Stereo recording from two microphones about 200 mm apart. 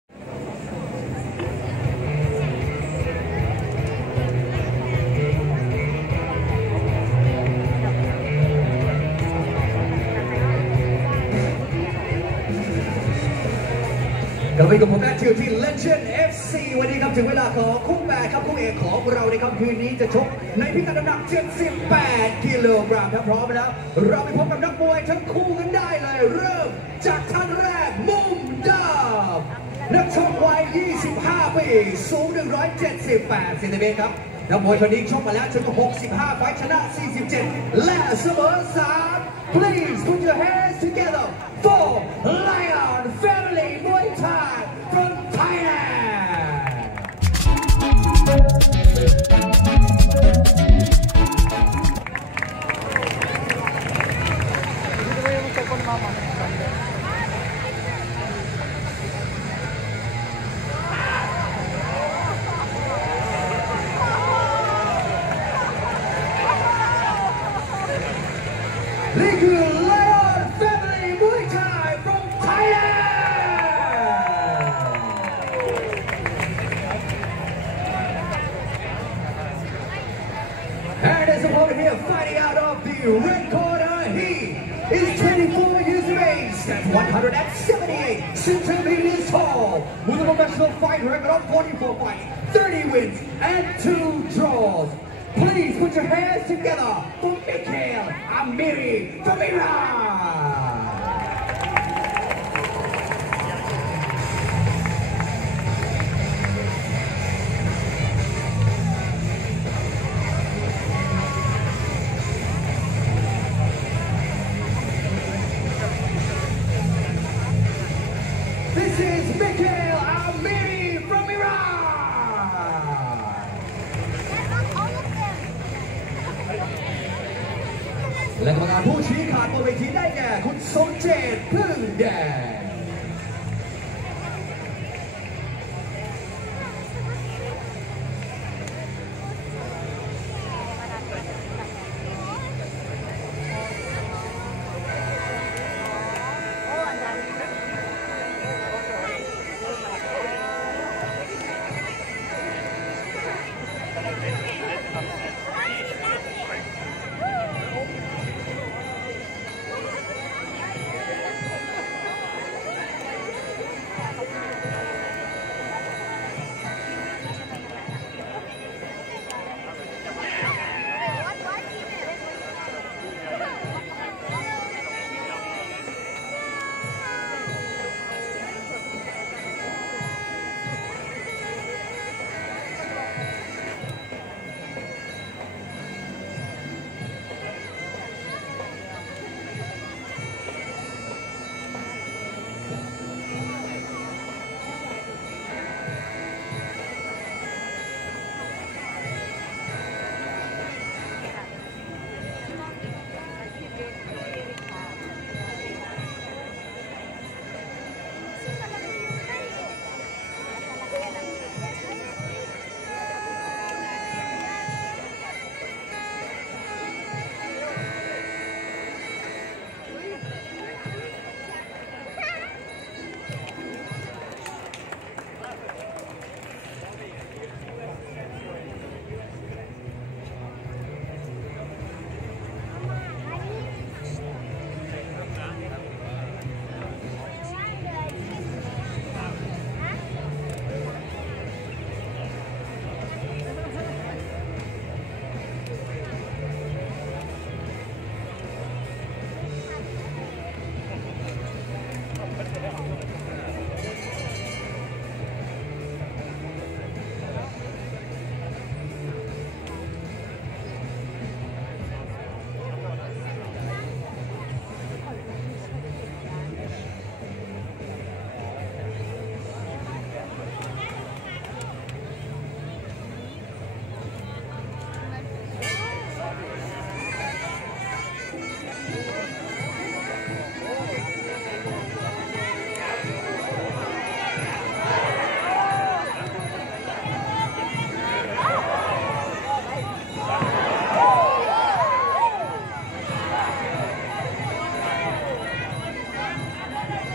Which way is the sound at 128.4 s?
55° right (ahead or behind).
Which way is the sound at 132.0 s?
55° right (ahead or behind).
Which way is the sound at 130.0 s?
55° right (ahead or behind).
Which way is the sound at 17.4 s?
55° right (ahead or behind).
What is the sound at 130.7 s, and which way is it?
Music, 55° right (ahead or behind).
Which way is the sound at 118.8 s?
55° right (ahead or behind).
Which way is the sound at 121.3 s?
55° right (ahead or behind).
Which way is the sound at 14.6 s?
55° right (ahead or behind).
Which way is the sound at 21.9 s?
55° right (ahead or behind).